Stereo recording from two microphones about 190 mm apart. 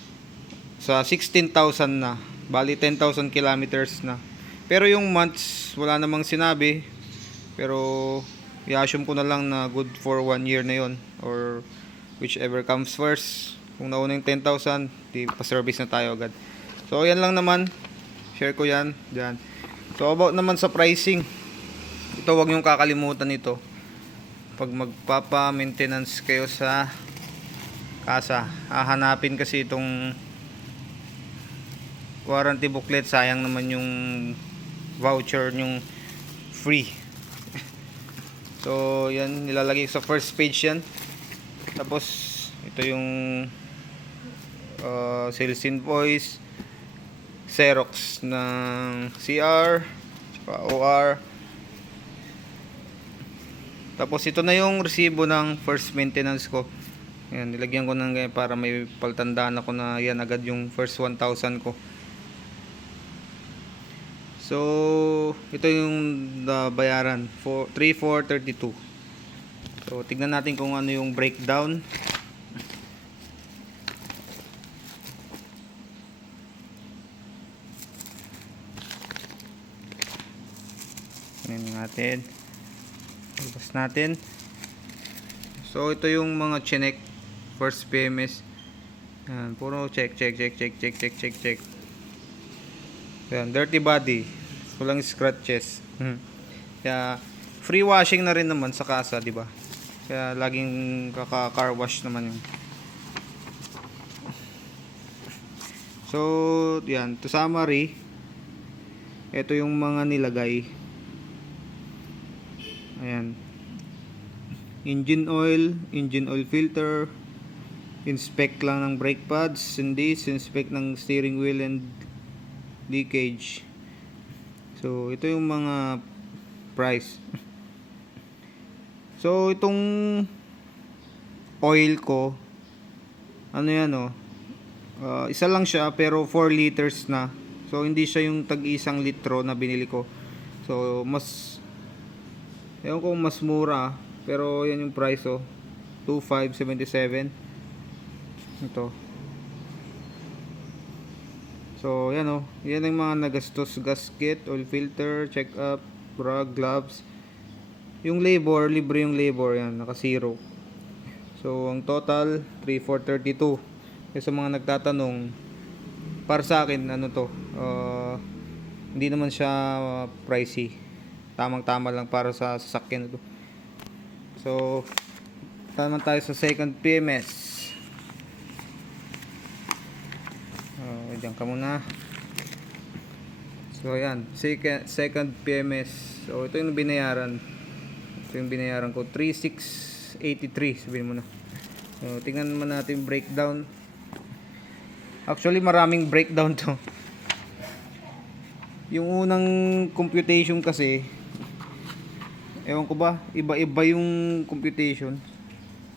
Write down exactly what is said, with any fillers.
sa sixteen thousand na. Bali ten thousand kilometers na. Pero yung months wala namang sinabi. Pero i-assume ko na lang na good for one year na yon, or whichever comes first. Kung nauna yung ten thousand, di pa-service na tayo agad. So yan lang naman, share ko yan dyan. So about naman sa pricing, ito wag nyong kakalimutan ito pag magpapa-maintenance kayo sa kasa. Hahanapin kasi itong warranty booklet, sayang naman yung voucher yung free. So yan, nilalagay sa first page yan. Tapos ito yung uh, sales invoice, Xerox ng C R, O R. Tapos ito na yung resibo ng first maintenance ko. Yan, nilagyan ko ng ganyan para may paltandaan ako na yan agad yung first one thousand ko. So ito yung uh, bayaran, three thousand four hundred thirty-two. So tignan natin kung ano yung breakdown. Tignan natin. Ilabas natin. So ito yung mga chinek first P M S. Yan, puro check check check check check check check check. Yan, dirty body. Walang scratches. Hmm. Kaya free washing na rin naman sa kasa, di ba? Kaya laging kaka-car wash naman yun. So, yan, to summary, ito yung mga nilagay. Ayan. Engine oil, engine oil filter, inspect lang ng brake pads and this, inspect ng steering wheel and leakage. So ito yung mga price. So itong oil ko, ano yan oh, uh, isa lang siya pero four liters na. So hindi siya yung tag-isang litro na binili ko. So mas, ewan ko mas mura, pero yan yung price oh, two thousand five hundred seventy-seven. Ito. So yan oh, yan ang mga nagastos: gasket, oil filter, check up, brake, gloves. Yung labor, libre yung labor, yan, naka zero. So ang total three thousand four hundred thirty-two. Kaya sa mga nagtatanong, para sa akin ano to, uh, hindi naman siya uh, pricey. Tamang-tama lang para sa sasakyan ito. So naman tayo sa second P M S. Uh, diyan ka muna. So yan, second, second P M S. So ito yung binayaran. Ito yung binayaran ko, three thousand six hundred eighty-three, sabihin mo na. So tingnan naman natin breakdown. Actually maraming breakdown to. Yung unang computation kasi, ewan ko ba, iba-iba yung computation.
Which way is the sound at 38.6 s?
Centre (ahead or behind).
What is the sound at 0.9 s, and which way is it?
A man's voice, centre (ahead or behind).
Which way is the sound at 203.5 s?
5° left (ahead or behind).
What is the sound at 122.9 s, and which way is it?
Speech, centre (ahead or behind).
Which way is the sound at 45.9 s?
10° left (ahead or behind).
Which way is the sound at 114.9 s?
5° left (ahead or behind).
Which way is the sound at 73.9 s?
60° left (ahead or behind).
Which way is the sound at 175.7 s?
15° left (ahead or behind).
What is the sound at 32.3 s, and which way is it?
Speech, 10° left (ahead or behind).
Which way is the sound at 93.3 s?
10° left (ahead or behind).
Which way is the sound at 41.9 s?
10° left (ahead or behind).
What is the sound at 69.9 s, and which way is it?
Speech, 5° left (ahead or behind).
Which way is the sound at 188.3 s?
Centre (ahead or behind).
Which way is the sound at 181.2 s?
Centre (ahead or behind).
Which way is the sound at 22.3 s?
5° left (ahead or behind).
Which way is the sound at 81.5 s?
Centre (ahead or behind).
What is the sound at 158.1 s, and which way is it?
Speech, 5° left (ahead or behind).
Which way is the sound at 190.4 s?
5° left (ahead or behind).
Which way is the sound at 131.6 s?
Centre (ahead or behind).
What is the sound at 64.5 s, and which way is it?
A man's voice, centre (ahead or behind).